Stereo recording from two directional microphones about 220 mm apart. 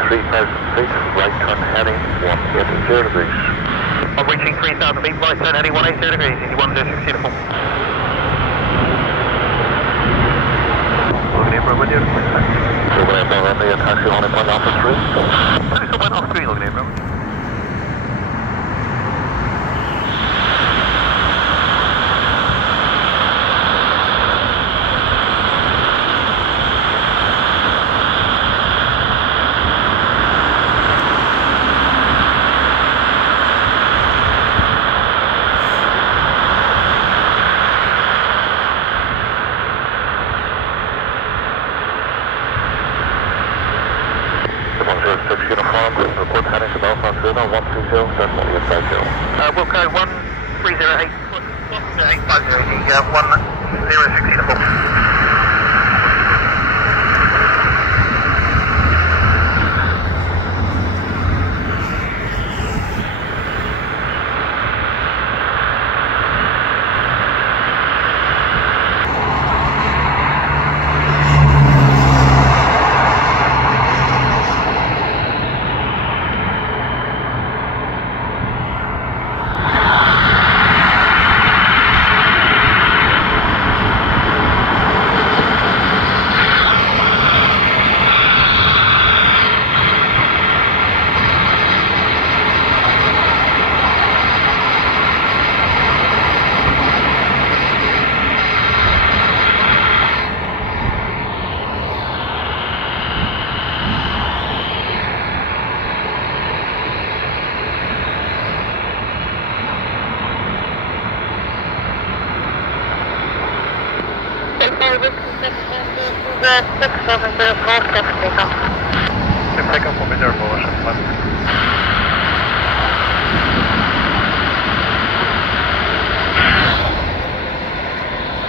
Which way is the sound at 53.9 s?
15° right (ahead or behind).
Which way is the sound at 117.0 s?
5° left (ahead or behind).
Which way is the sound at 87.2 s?
25° right (ahead or behind).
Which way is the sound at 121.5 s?
5° left (ahead or behind).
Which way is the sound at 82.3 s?
10° right (ahead or behind).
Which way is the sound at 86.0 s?
15° right (ahead or behind).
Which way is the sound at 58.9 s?
15° right (ahead or behind).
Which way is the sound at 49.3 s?
55° right (ahead or behind).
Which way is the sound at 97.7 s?
40° right (ahead or behind).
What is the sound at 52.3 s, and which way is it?
Speech, 15° right (ahead or behind).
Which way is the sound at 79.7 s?
25° right (ahead or behind).